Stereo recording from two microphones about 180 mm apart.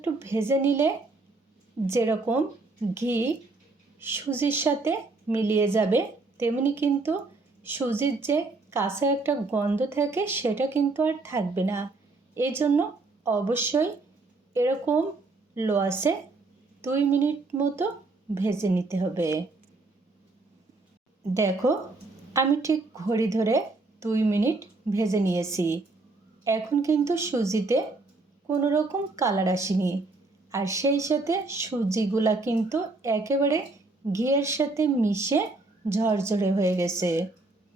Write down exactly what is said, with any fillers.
একটু ভেজে নিলে যেরকম ঘি সুজির সাথে মিলিয়ে যাবে, তেমনি কিন্তু সুজির যে কাঁচা একটা গন্ধ থাকে সেটা কিন্তু আর থাকবে না। এই জন্য অবশ্যই এরকম লো আঁচে দুই মিনিট মতো ভেজে নিতে হবে। দেখো আমি ঠিক ঘড়ি ধরে দুই মিনিট ভেজে নিয়েছি। এখন কিন্তু সুজিতে কোনো রকম কালার আসেনি, আর সেই সাথে সুজিগুলা কিন্তু একেবারে ঘিয়ের সাথে মিশে ঝরঝরে হয়ে গেছে।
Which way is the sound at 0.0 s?
15° right (ahead or behind).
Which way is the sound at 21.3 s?
15° right (ahead or behind).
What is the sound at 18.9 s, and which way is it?
Speech, 15° right (ahead or behind).